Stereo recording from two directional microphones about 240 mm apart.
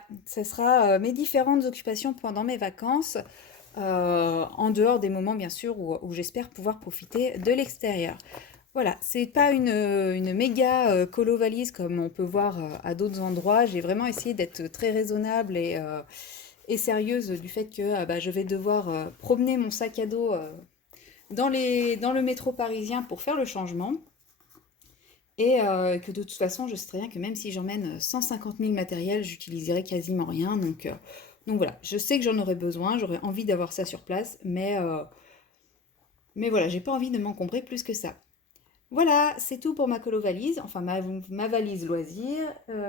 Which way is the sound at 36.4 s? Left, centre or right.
Left.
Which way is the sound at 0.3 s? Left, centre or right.
Left.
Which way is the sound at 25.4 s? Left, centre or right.
Left.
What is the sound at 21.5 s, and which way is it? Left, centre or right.
Speech, left.